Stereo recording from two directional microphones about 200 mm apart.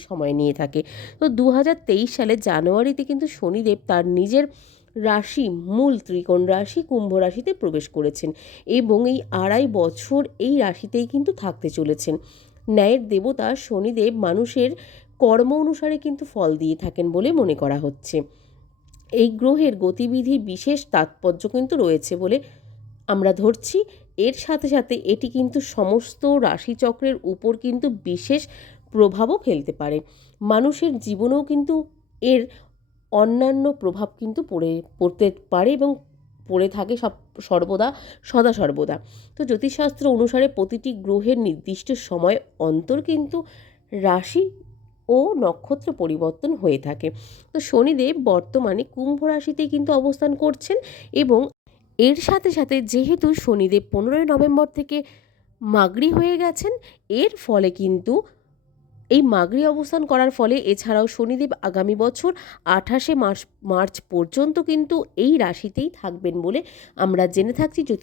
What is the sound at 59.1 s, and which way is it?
A woman's voice, 55° left (ahead or behind).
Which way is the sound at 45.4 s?
25° left (ahead or behind).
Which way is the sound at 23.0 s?
30° left (ahead or behind).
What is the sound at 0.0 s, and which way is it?
A woman's voice, 30° left (ahead or behind).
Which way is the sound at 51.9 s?
50° left (ahead or behind).